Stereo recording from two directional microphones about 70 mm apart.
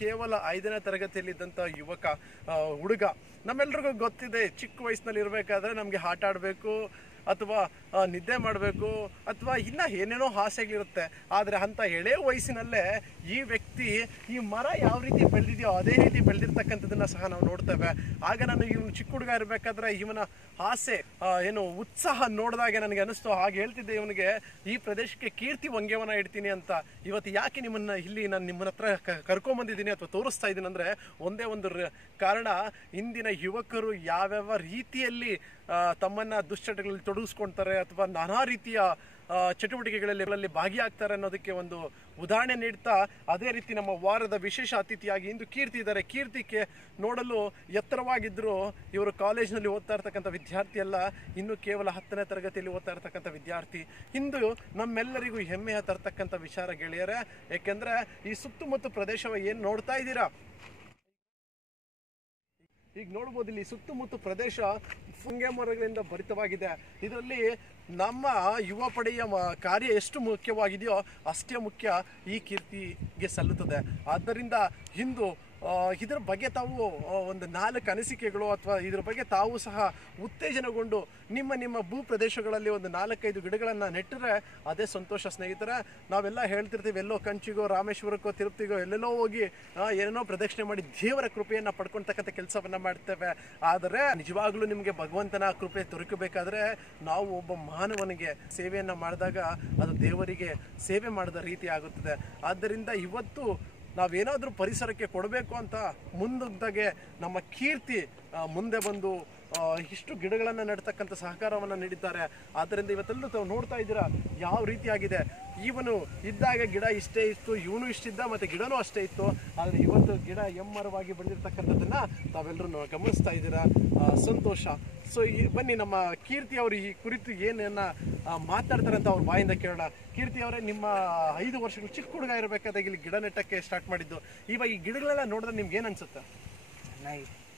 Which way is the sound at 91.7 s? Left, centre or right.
Centre.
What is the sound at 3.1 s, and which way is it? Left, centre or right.
A man's voice, left.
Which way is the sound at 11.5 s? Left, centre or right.
Left.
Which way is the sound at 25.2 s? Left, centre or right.
Centre.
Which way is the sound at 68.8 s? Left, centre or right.
Centre.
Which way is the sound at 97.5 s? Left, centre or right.
Centre.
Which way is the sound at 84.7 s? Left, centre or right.
Centre.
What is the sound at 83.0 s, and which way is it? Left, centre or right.
Speech, left.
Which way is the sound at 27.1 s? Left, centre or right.
Centre.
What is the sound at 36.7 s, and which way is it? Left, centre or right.
A man's voice, centre.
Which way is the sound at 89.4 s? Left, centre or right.
Left.